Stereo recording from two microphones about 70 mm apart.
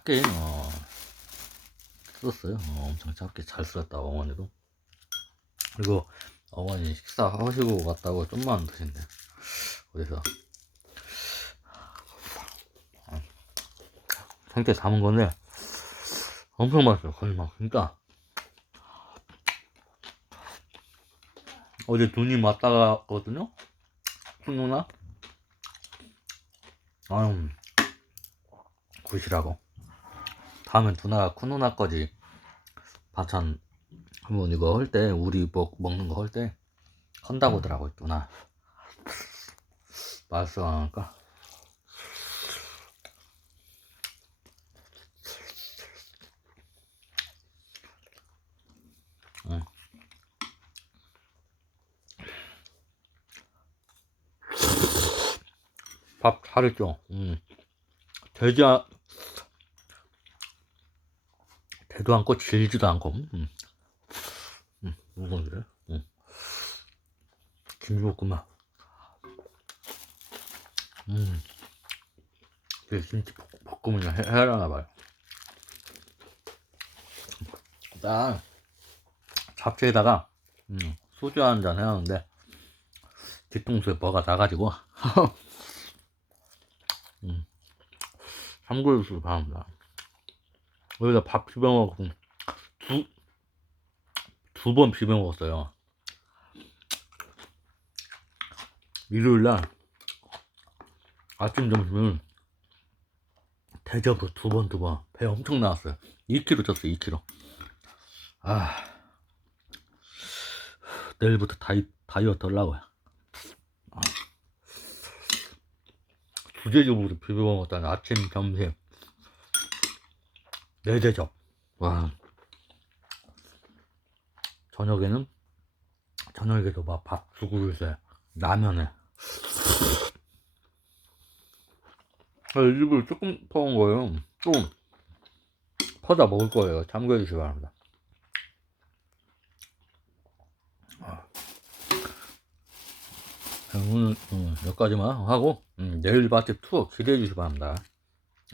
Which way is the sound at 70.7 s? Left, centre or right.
Centre.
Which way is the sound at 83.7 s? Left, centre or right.
Right.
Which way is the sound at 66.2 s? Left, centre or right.
Right.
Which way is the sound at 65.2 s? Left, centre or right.
Right.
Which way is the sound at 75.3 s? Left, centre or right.
Right.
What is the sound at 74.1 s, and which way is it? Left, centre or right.
Speech, right.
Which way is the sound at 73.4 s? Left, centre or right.
Right.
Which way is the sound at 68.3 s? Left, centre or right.
Right.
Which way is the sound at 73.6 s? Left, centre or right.
Right.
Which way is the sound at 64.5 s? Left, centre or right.
Right.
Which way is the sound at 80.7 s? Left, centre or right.
Right.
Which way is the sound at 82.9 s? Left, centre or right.
Right.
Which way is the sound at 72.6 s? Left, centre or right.
Right.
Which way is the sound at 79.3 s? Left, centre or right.
Right.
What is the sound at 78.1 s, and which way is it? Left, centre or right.
Speech, right.